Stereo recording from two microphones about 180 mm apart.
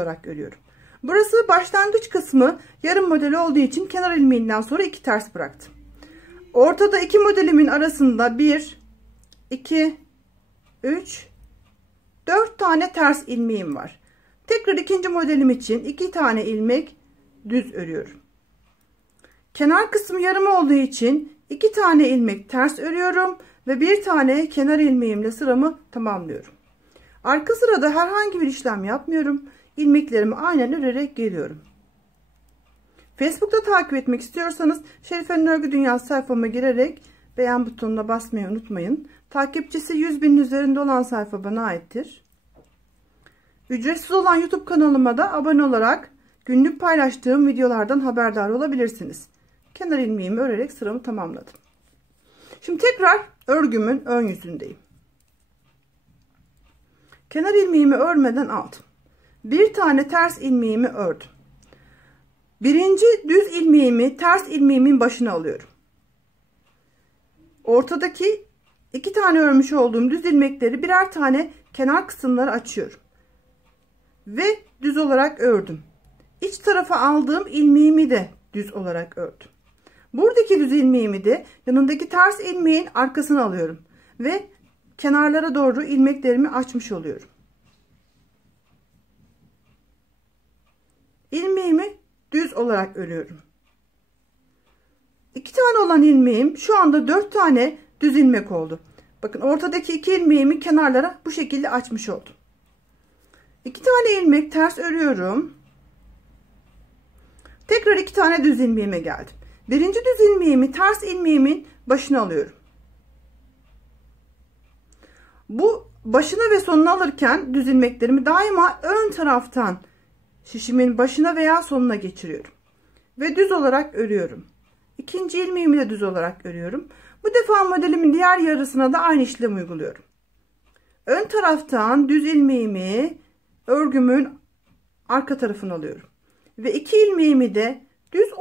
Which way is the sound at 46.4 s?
15° right (ahead or behind).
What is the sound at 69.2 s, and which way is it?
Speech, 15° right (ahead or behind).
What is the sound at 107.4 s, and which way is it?
A woman's voice, 15° right (ahead or behind).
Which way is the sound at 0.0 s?
15° right (ahead or behind).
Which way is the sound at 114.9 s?
15° right (ahead or behind).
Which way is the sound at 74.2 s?
15° right (ahead or behind).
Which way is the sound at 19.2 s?
15° right (ahead or behind).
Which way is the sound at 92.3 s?
15° right (ahead or behind).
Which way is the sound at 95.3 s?
15° right (ahead or behind).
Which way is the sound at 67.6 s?
15° right (ahead or behind).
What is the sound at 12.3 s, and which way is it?
Speech, 15° right (ahead or behind).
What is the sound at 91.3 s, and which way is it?
Speech, 15° right (ahead or behind).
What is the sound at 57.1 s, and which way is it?
Speech, 15° right (ahead or behind).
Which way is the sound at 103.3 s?
15° right (ahead or behind).